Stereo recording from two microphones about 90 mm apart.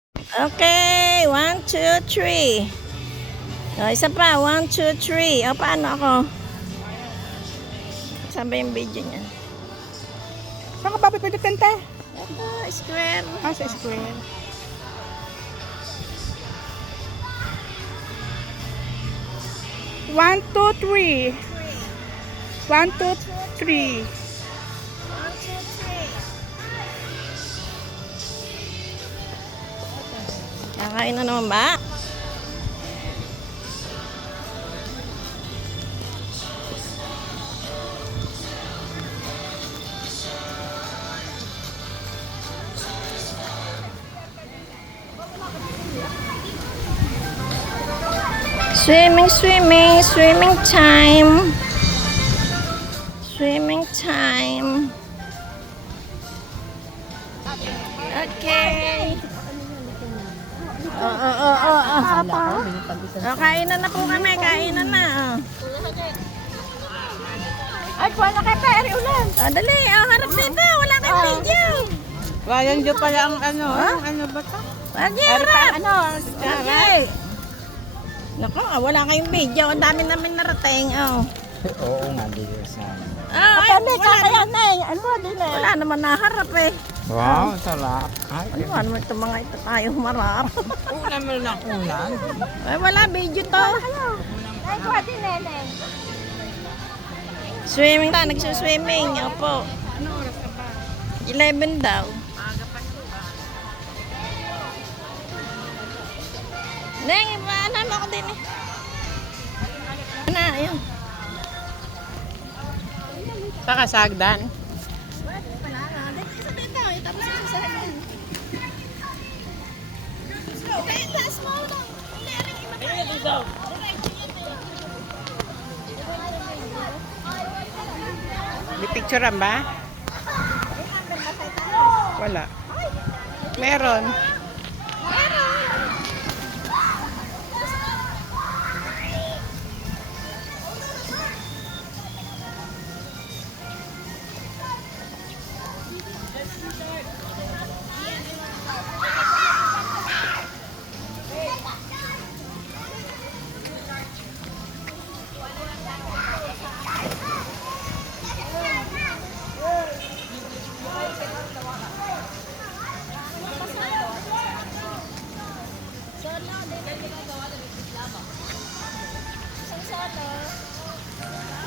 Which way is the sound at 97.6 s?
15° left (ahead or behind).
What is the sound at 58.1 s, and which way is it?
Music, 5° right (ahead or behind).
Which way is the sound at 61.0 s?
40° right (ahead or behind).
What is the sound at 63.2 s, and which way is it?
Speech, 5° left (ahead or behind).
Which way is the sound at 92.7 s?
50° left (ahead or behind).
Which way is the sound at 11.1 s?
25° right (ahead or behind).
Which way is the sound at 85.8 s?
20° left (ahead or behind).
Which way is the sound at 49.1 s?
15° left (ahead or behind).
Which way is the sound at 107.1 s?
15° left (ahead or behind).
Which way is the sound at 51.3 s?
25° left (ahead or behind).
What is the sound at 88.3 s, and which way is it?
Speech, 30° left (ahead or behind).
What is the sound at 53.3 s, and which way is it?
Music, 10° left (ahead or behind).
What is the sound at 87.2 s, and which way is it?
Speech, 5° left (ahead or behind).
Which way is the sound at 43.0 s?
10° left (ahead or behind).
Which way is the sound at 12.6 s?
25° left (ahead or behind).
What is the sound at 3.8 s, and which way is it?
Speech, 15° left (ahead or behind).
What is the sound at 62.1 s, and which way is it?
Speech, 15° right (ahead or behind).